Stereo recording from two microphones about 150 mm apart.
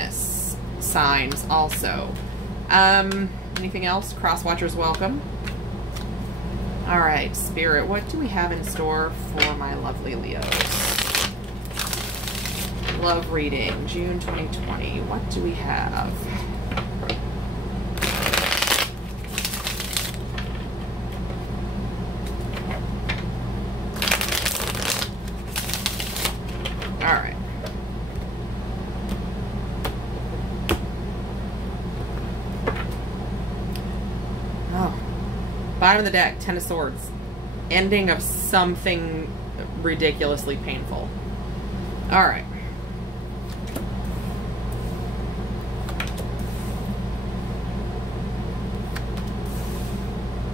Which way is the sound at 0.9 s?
60° right (ahead or behind).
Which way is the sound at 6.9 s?
60° right (ahead or behind).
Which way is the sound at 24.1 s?
Centre (ahead or behind).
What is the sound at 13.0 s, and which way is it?
Speech, 65° right (ahead or behind).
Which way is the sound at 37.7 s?
60° right (ahead or behind).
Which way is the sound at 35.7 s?
60° right (ahead or behind).